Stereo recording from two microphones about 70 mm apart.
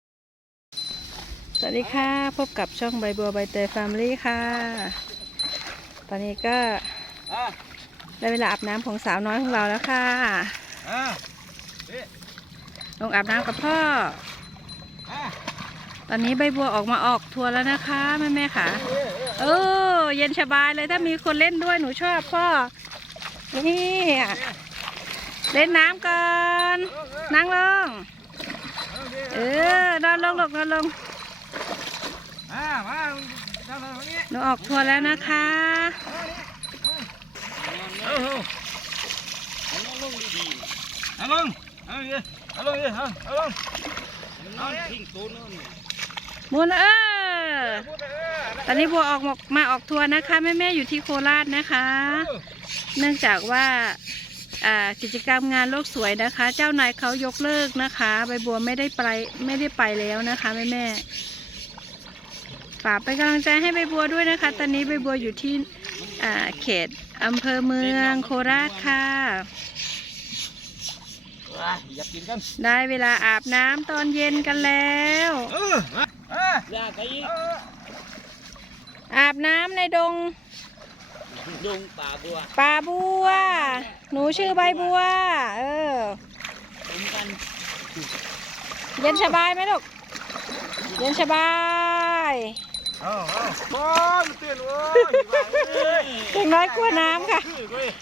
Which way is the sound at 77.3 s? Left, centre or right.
Left.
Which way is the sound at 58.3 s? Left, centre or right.
Right.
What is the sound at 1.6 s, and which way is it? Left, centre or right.
Speech, centre.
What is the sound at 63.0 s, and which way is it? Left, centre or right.
Speech, centre.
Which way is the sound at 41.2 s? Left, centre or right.
Centre.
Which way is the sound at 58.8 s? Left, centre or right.
Centre.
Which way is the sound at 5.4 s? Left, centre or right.
Centre.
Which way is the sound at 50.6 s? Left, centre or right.
Centre.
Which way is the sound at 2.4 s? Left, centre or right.
Centre.